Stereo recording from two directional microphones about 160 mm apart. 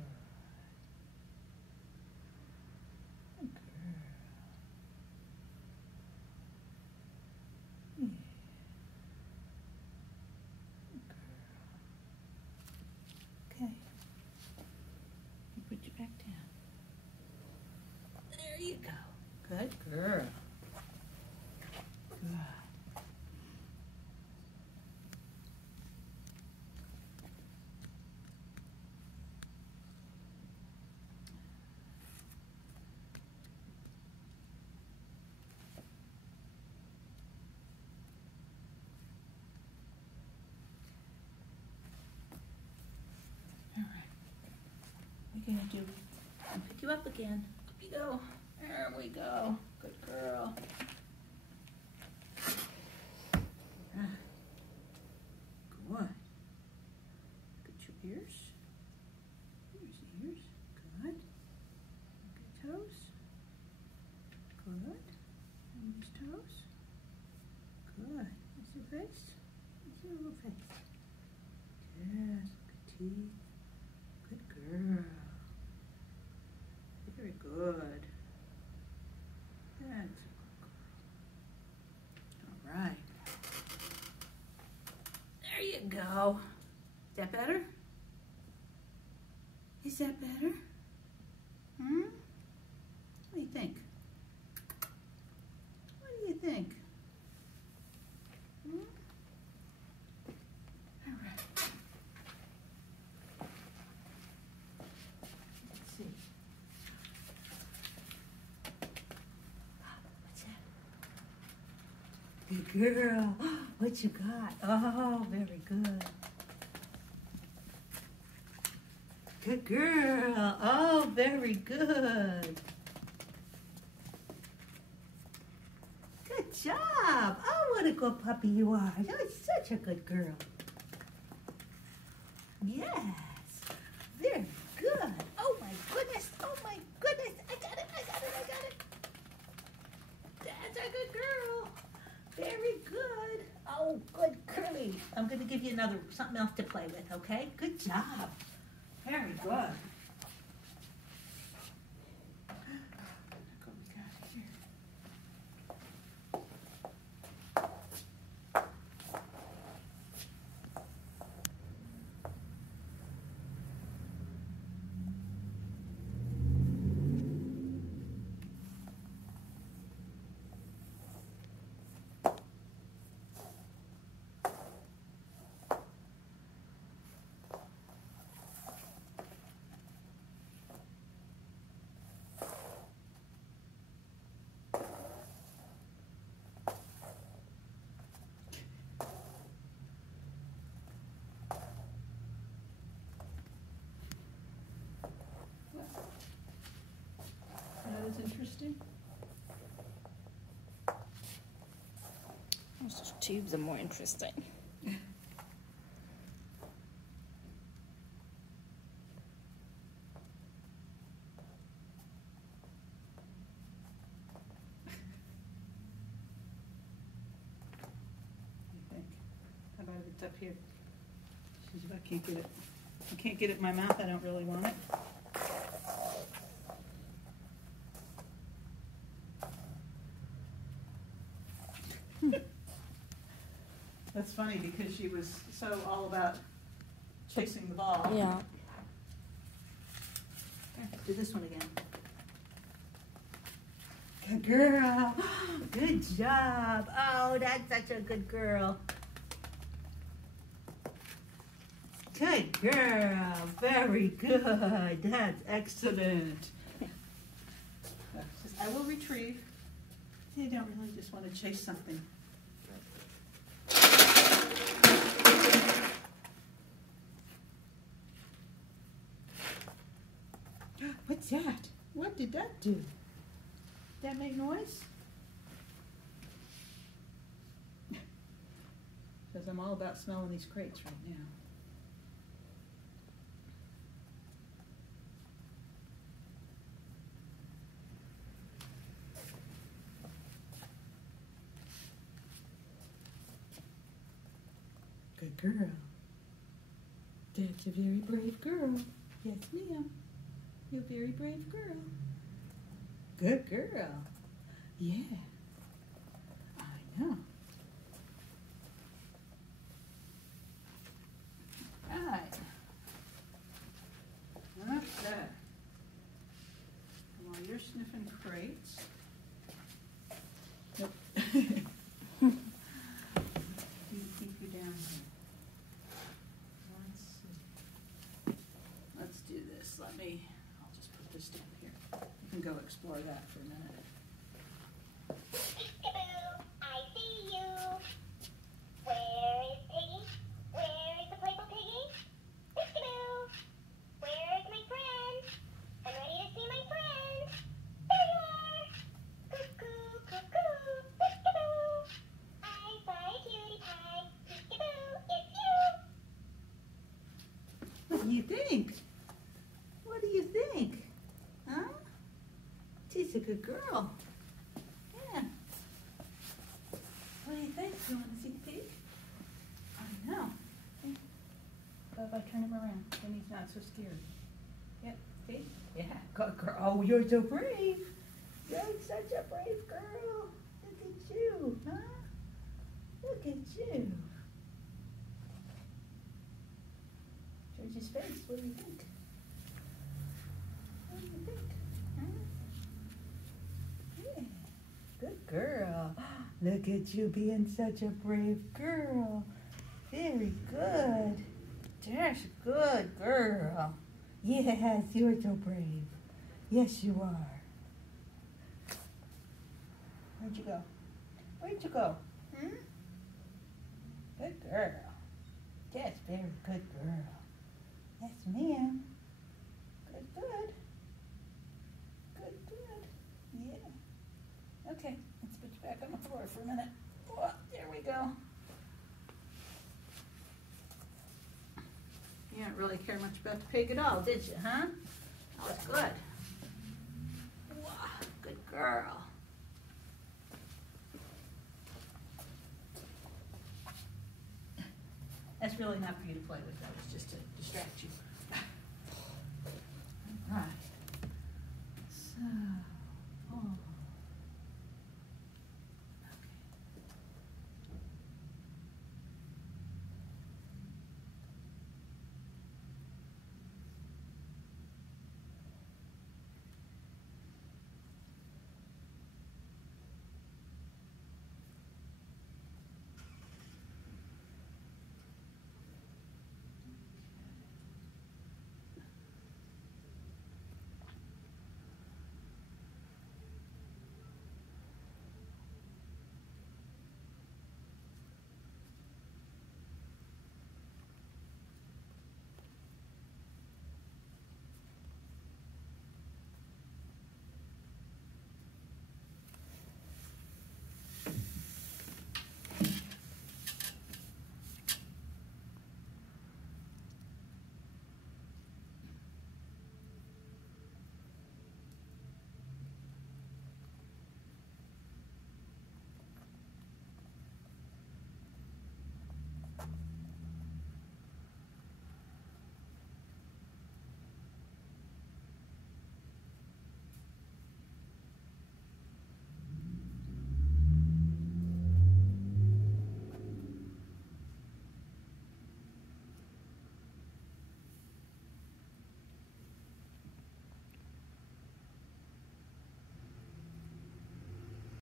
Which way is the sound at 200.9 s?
10° right (ahead or behind).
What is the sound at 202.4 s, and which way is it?
Whispering, 40° left (ahead or behind).